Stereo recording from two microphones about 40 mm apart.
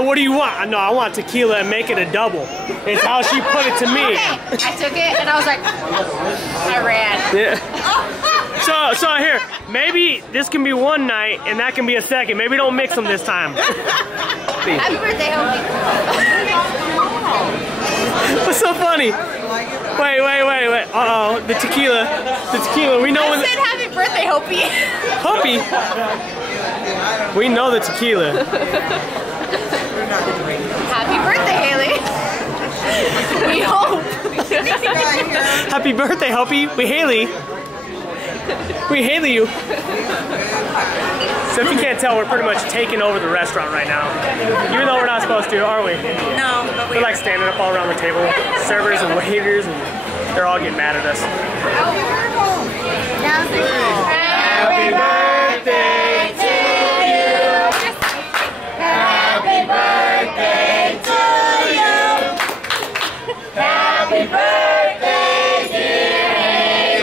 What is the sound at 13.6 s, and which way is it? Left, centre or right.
Speech, left.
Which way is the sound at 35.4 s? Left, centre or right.
Centre.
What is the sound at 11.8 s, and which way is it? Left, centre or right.
Speech, left.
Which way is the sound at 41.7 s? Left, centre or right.
Centre.